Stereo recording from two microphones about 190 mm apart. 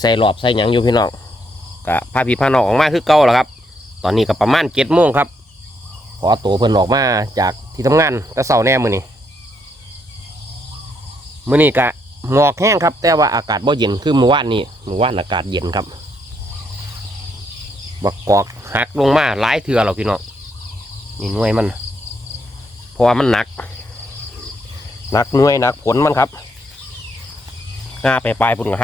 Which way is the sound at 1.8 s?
10° left (ahead or behind).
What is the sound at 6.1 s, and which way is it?
Speech, 20° right (ahead or behind).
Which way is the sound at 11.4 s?
10° right (ahead or behind).